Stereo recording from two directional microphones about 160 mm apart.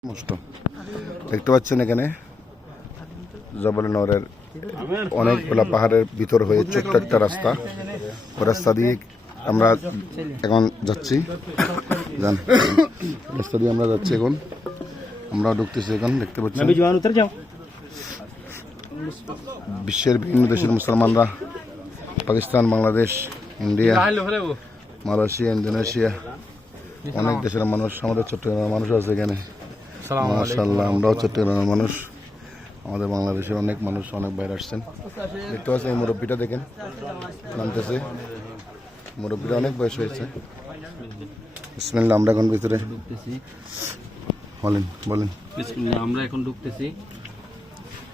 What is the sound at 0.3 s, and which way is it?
Speech, 5° right (ahead or behind).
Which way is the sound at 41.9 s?
10° right (ahead or behind).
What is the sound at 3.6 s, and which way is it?
A man's voice, 15° left (ahead or behind).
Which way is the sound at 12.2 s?
20° right (ahead or behind).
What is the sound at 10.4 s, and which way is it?
Speech, 25° left (ahead or behind).